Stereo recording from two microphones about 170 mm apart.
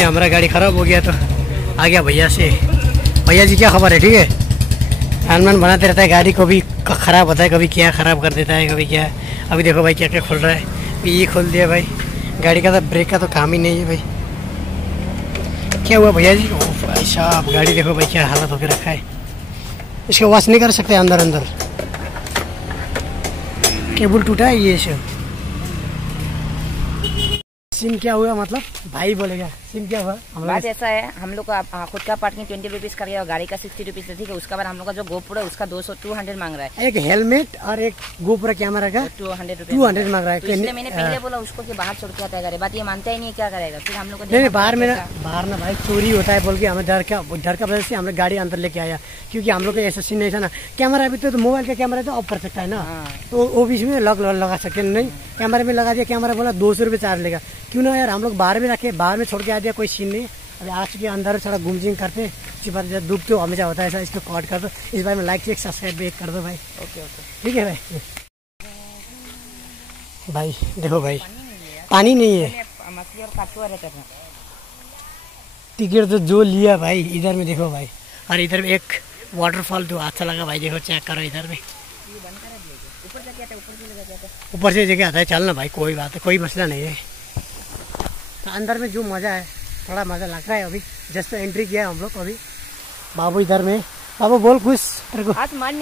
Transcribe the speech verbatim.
हमारा गाड़ी ख़राब हो गया तो आ गया भैया से। भैया जी क्या खबर है? ठीक है। हनुमान बनाते रहता है गाड़ी, कभी ख़राब होता है, कभी क्या ख़राब कर देता है, कभी क्या। अभी देखो भाई क्या क्या खुल रहा है। ये खोल दिया भाई गाड़ी का, तो ब्रेक का तो काम ही नहीं है भाई। क्या हुआ भैया जी? ओ भाई साहब गाड़ी देखो भाई क्या हालत होकर रखा है। इसको वॉश नहीं कर सकते अंदर अंदर, केबल टूटा है ये सब। सिम क्या हुआ मतलब भाई बोलेगा सिम क्या हुआ? बात ऐसा है, हम लोग का खुद का पार्किंग ट्वेंटी रुपीज का और गाड़ी का सिक्सटी रुपीज है, ठीक है। उसका बाद हम लोग का जो गोप्रो है उसका दो सौ टू हंड्रेड मांग रहा है। एक हेलमेट और एक गोप्रो कैमरा का two hundred rupees two hundred मांग रहा है। तो इसलिए मैंने पहले बोला उसको कि बाहर छोड़ के आता है, बात ये मानता ही नहीं, क्या करेगा फिर हम लोग को। नहीं बाहर में बाहर ना भाई चोरी होता है बोल के हमें डर का डर का वजह से हम लोग गाड़ी अंदर लेके आया, क्योंकि हम लोग का ऐसा सीन नहीं था ना। कैमरा अभी तो मोबाइल का कैमरा तो ऑफ कर सकता है ना, तो वो बीच में लॉक लगा सकते नहीं। कैमरे में लगा दिया, कैमरा बोला दो सौ रुपये चार्ज लेगा। क्यों ना यार हम लोग बाहर में रखे, बाहर में छोड़ के आ दिया, कोई सीन नहीं। अभी आ चुके अंदर थोड़ा घूमजिंग करते, इसी बार दुख तो हमेशा होता है ऐसा। इसको कॉट कर दो, इस बार में लाइक चेक सब्सक्राइब भी कर दो भाई। ओके ओके ठीक है भाई। भाई देखो भाई पानी नहीं है, मछली और काटुआ रहता था। टिकट तो जो लिया भाई, इधर में देखो भाई, और इधर में एक वाटरफॉल तो अच्छा लगा भाई। देखो चेक करो इधर में, ऊपर से जगह आता है। चलना भाई कोई बात है, कोई मसला नहीं है। तो अंदर में जो मज़ा है थोड़ा मज़ा लग रहा है। अभी जस्ट एंट्री किया है हम लोग अभी। बाबू इधर में, बाबू बोल कुछ। आज मान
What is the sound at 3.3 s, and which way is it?
Speech, 20° right (ahead or behind).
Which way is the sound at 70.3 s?
15° right (ahead or behind).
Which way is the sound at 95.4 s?
10° left (ahead or behind).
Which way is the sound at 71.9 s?
5° right (ahead or behind).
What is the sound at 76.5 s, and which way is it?
Speech, 10° left (ahead or behind).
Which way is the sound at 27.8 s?
10° right (ahead or behind).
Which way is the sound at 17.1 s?
10° right (ahead or behind).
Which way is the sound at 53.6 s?
15° right (ahead or behind).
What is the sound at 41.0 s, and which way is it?
Speech, centre (ahead or behind).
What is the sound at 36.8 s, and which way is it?
Speech, 20° right (ahead or behind).